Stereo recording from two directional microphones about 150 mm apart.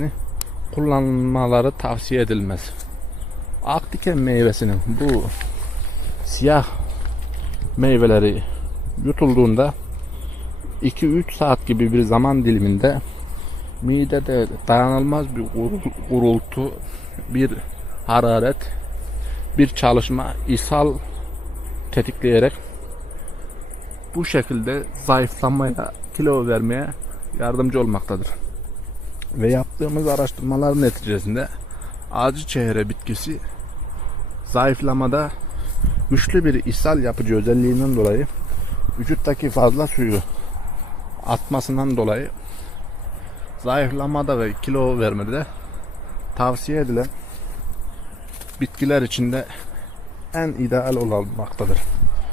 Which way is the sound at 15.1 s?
Centre (ahead or behind).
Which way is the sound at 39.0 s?
20° left (ahead or behind).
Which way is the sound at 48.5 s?
Centre (ahead or behind).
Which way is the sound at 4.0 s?
20° left (ahead or behind).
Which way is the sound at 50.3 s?
15° left (ahead or behind).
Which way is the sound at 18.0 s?
Centre (ahead or behind).